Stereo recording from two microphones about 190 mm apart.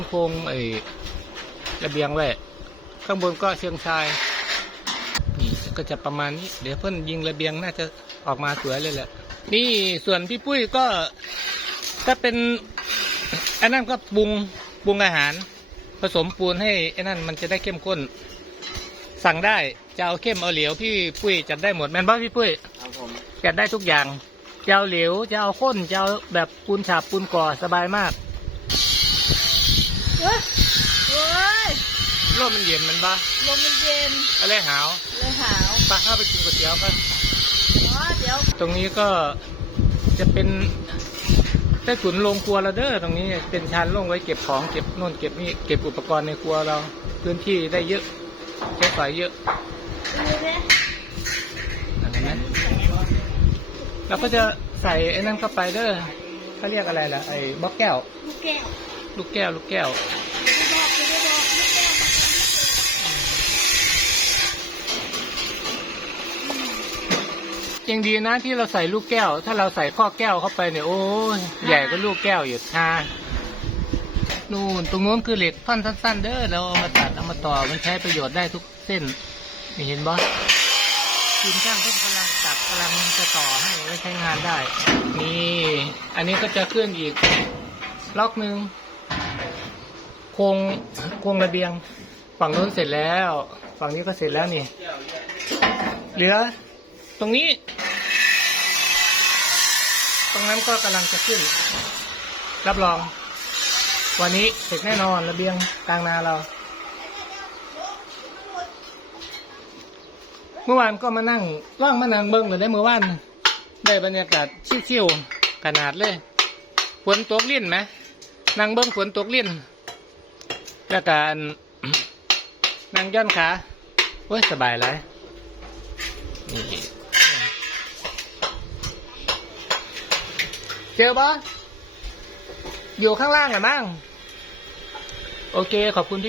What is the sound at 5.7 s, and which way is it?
Speech, centre (ahead or behind).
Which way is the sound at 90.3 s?
Centre (ahead or behind).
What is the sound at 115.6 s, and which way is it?
Cutlery, centre (ahead or behind).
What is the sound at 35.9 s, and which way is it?
Speech, centre (ahead or behind).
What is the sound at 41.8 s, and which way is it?
Speech, 5° left (ahead or behind).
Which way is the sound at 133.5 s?
10° left (ahead or behind).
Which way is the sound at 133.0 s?
20° left (ahead or behind).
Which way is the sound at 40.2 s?
Centre (ahead or behind).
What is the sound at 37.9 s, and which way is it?
Music, centre (ahead or behind).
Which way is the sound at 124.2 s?
5° left (ahead or behind).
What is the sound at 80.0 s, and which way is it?
Speech, centre (ahead or behind).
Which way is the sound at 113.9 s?
20° left (ahead or behind).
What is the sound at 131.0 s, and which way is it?
Speech, 20° left (ahead or behind).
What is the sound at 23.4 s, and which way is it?
Speech, 5° left (ahead or behind).